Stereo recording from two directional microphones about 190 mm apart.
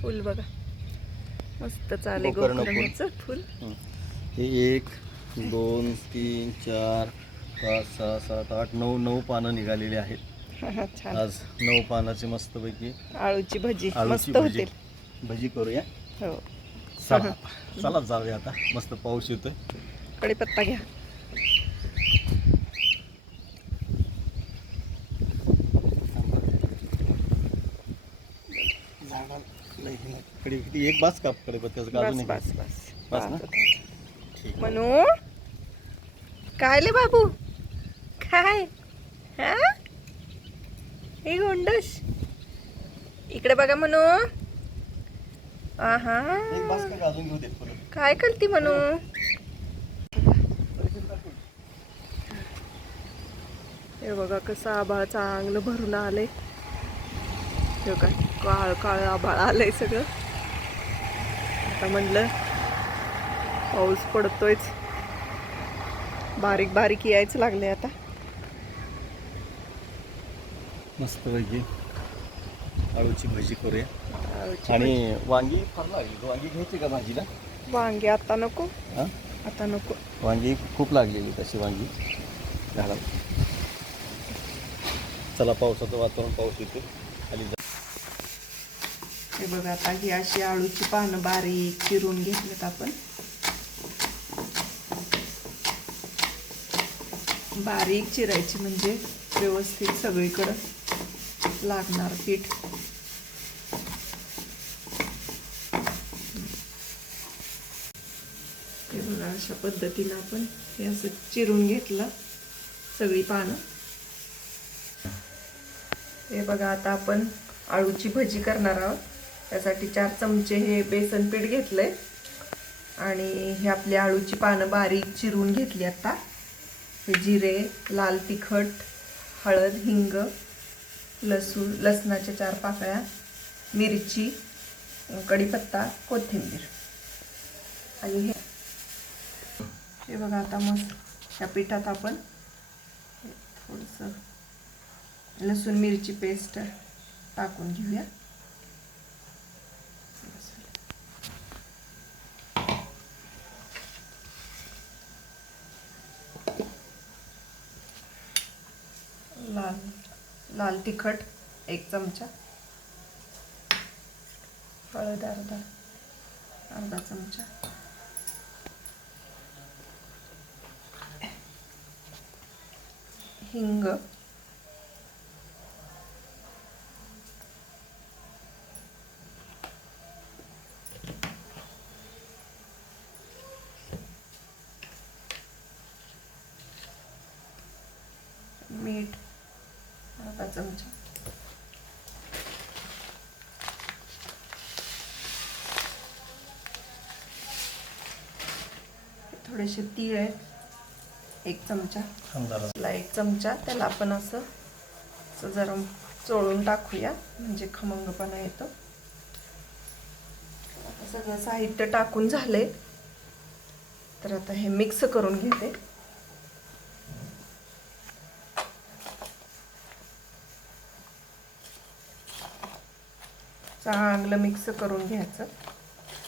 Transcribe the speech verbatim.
फुल बघा मस्त चाले गोकर्णाचं फुल. एक दोन तीन चार पाच सहा सात आठ नऊ नऊ पानं निघालेली आहेत आज. नऊ पानाची मस्तपैकी आळूची भजी मस्त होते. भजी करूया. हो चला चला जाऊया आता. मस्त पाऊस येतोय. कढीपत्ता घ्या. एक बास काप कढीपत्त्याचं गाजून बस बस बस ना. ठीक म्हणू काय ले बाबू काय हा हे गोंडस इकडे बघा म्हणू. आहा एक बास का गाजून घेऊ दे. काय करती म्हणू. हे बघा कसं आभाळ चांगलं भरून आलंय. हे काय काळ काळ आभाळ आलंय सगळं. आता म्हणलं पाऊस पडतोयच. बारीक बारीक यायचं लागले आता. मस्त पैकी आळूची भजी करूया. आणि वांगी फार लागली. वांगी घ्यायची का भाजीला. वांगी आता नको. हा आता नको. वांगी खूप लागलेली तशी वांगी घाला. चला पावसाचं वातावरण पाऊस येतो खाली. हे बघा आता ही अशी आळूची पानं बारीक चिरून घेतलेत आपण. बारीक चिरायची म्हणजे व्यवस्थित सगळीकडं लागणार पीठ. हे बघा अशा पद्धतीनं आपण हे असं चिरून घेतलं सगळी पानं. हे बघा आता आपण आळूची भजी करणार आहोत. त्यासाठी चार चमचे हे बेसन पीठ घेतलंय आणि हे आपली आळूची पानं बारीक चिरून घेतली. आता हे जिरे लाल तिखट हळद हिंग लसूण लसणाच्या चार पाकळ्या मिरची कढीपत्ता कोथिंबीर आणि हे हे बघा आता मस्त त्या पिठात आपण थोडंसं लसूण मिरची पेस्ट टाकून घेऊया. लाल लाल तिखट एक चमचा हळद अर्धा अर्धा चमचा हिंग मीठ अर्धा चमचा थोडेसे तीळ आहेत एक चमचा एक चमचा त्याला आपण असं जरा चोळून टाकूया म्हणजे खमंगपणा येतो. आता सगळं साहित्य टाकून झाले तर आता हे मिक्स करून घेते. चांगलं मिक्स करून घ्यायचं.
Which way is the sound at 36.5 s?
Centre (ahead or behind).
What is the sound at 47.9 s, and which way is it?
Speech, centre (ahead or behind).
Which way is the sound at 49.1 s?
15° right (ahead or behind).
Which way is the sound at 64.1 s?
10° left (ahead or behind).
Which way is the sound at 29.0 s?
50° right (ahead or behind).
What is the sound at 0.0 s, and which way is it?
Speech, centre (ahead or behind).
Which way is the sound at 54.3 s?
Centre (ahead or behind).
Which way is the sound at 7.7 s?
Centre (ahead or behind).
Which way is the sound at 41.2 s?
Centre (ahead or behind).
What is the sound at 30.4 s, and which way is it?
Speech, 50° right (ahead or behind).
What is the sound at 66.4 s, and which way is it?
Speech, 5° left (ahead or behind).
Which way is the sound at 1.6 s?
10° left (ahead or behind).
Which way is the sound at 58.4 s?
Centre (ahead or behind).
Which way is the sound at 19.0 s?
25° right (ahead or behind).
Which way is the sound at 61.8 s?
5° left (ahead or behind).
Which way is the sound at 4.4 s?
30° right (ahead or behind).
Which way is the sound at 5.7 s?
55° left (ahead or behind).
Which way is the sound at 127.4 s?
5° right (ahead or behind).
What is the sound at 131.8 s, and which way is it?
Speech, centre (ahead or behind).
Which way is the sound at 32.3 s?
5° left (ahead or behind).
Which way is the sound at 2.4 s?
10° right (ahead or behind).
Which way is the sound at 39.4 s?
Centre (ahead or behind).